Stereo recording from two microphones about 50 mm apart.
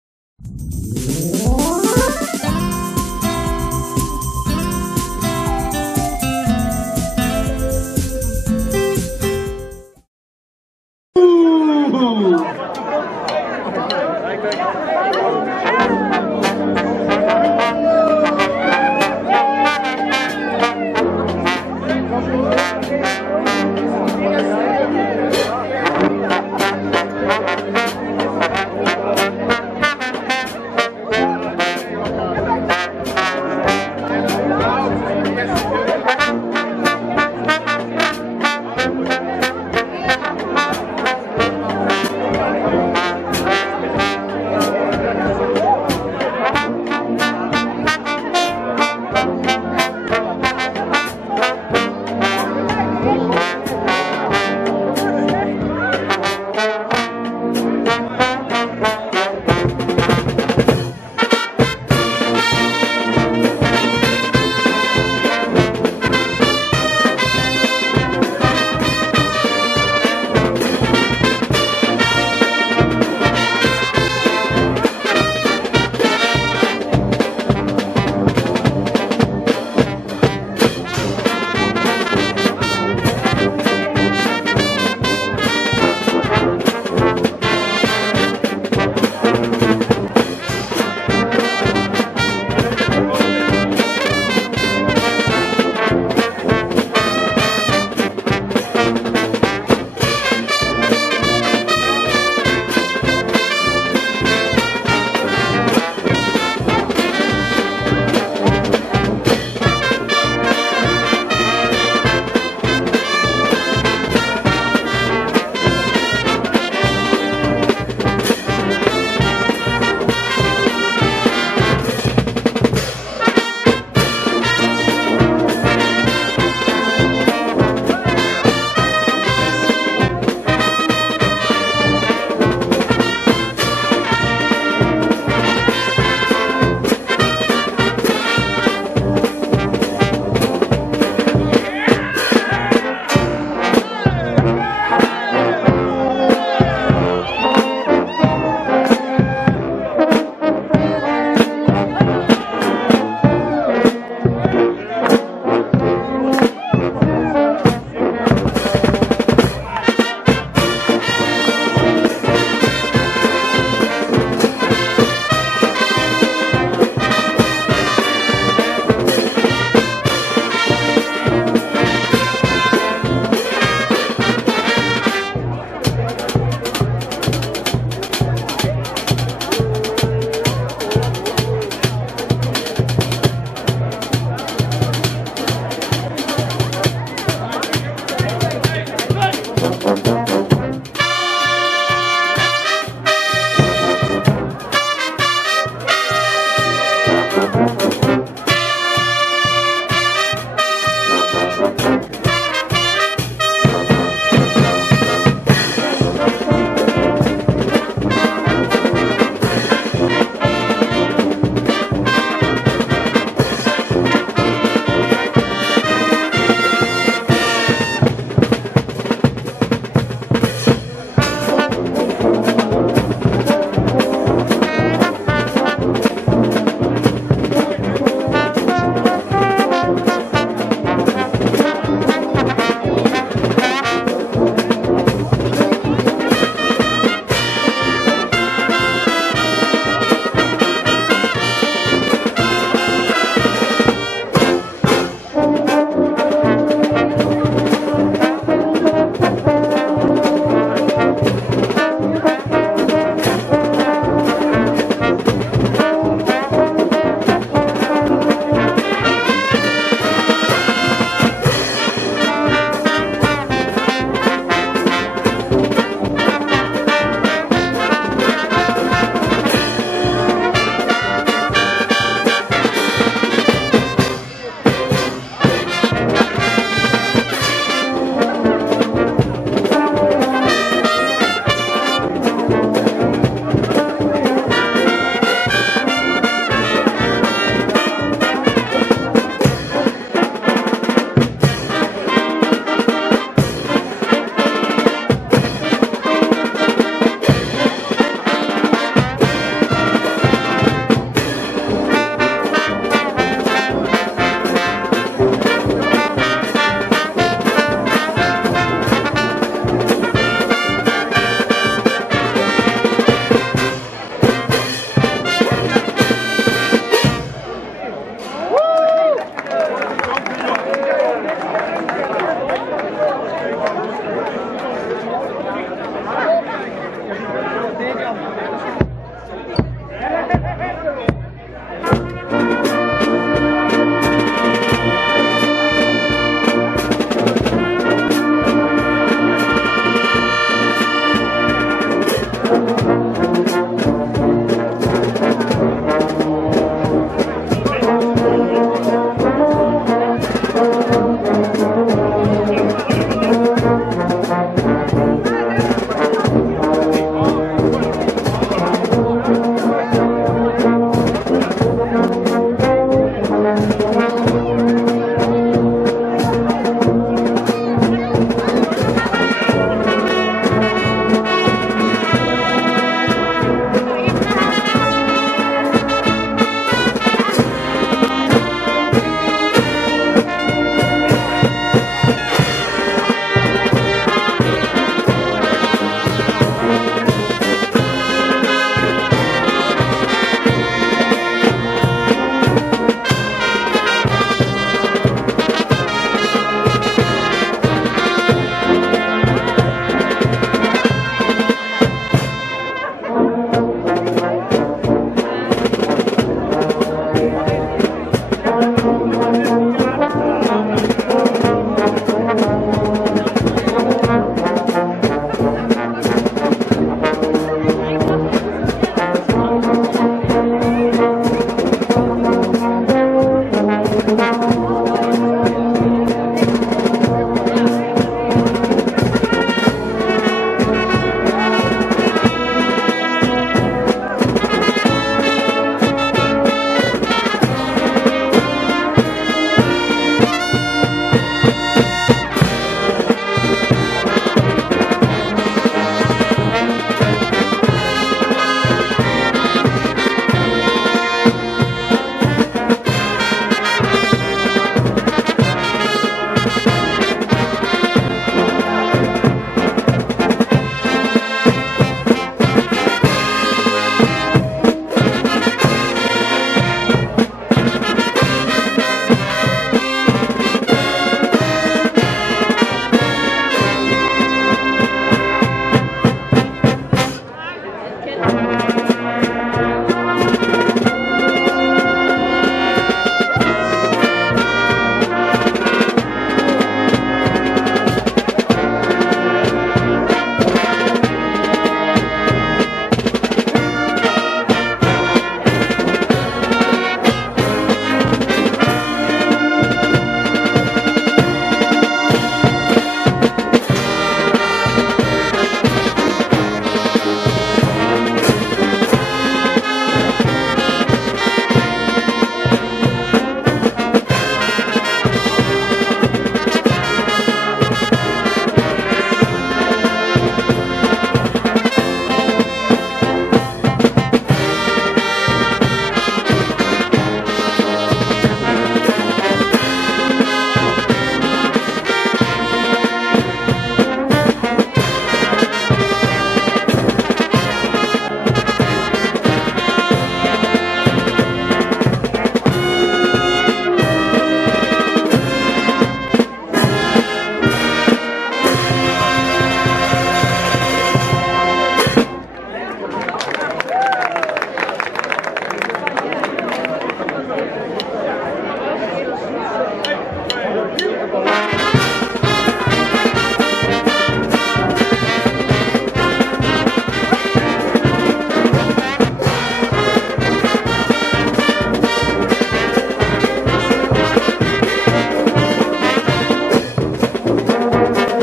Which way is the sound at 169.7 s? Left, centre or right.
Left.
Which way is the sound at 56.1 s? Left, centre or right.
Centre.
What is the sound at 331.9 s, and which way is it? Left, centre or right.
Music, left.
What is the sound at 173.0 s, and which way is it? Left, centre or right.
Music, left.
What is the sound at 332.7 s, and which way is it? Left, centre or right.
Brass instrument, left.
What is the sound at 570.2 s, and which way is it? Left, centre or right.
Music, centre.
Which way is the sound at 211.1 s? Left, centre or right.
Left.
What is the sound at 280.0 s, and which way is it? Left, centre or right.
Brass instrument, left.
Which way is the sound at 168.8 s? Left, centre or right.
Left.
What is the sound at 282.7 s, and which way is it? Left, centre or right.
Music, left.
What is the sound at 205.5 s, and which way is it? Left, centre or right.
Music, left.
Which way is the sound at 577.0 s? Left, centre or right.
Left.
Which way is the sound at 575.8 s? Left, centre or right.
Centre.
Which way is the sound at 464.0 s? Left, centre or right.
Left.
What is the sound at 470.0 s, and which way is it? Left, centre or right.
Music, left.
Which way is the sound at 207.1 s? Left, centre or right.
Left.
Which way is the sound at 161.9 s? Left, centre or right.
Left.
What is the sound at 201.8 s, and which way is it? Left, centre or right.
Music, left.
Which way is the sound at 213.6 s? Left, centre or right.
Left.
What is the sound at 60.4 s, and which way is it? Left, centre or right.
Music, left.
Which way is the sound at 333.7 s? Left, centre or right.
Left.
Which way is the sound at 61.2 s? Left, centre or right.
Left.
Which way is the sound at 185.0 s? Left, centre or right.
Left.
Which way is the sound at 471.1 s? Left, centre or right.
Left.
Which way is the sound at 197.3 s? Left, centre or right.
Left.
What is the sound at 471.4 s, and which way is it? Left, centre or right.
Music, centre.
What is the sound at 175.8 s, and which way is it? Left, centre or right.
Music, left.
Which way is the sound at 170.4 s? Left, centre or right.
Centre.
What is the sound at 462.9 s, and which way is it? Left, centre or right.
Music, left.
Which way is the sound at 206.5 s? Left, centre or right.
Centre.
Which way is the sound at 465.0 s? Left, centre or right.
Left.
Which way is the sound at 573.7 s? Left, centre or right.
Left.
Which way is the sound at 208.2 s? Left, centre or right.
Centre.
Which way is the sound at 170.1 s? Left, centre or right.
Left.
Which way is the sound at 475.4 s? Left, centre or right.
Left.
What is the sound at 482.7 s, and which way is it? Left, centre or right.
Music, left.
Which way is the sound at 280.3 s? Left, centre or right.
Centre.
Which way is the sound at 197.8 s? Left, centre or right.
Left.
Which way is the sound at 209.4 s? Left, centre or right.
Left.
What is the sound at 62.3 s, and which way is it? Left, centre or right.
Music, centre.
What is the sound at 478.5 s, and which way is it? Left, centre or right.
Music, left.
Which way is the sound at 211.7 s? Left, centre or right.
Centre.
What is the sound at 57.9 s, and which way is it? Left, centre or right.
Trombone, centre.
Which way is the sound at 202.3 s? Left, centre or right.
Centre.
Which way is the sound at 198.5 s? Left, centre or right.
Centre.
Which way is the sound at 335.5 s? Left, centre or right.
Centre.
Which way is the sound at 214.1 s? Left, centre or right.
Centre.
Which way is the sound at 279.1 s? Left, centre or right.
Left.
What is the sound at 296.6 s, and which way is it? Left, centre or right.
Music, left.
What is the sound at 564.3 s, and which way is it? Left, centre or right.
Music, left.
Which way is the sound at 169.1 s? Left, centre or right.
Left.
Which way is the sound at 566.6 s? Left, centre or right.
Left.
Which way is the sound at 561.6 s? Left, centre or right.
Centre.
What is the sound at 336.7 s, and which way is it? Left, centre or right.
Music, left.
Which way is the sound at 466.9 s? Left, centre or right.
Left.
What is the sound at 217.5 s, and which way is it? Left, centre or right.
Music, left.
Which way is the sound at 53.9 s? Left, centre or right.
Centre.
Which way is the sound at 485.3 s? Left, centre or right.
Left.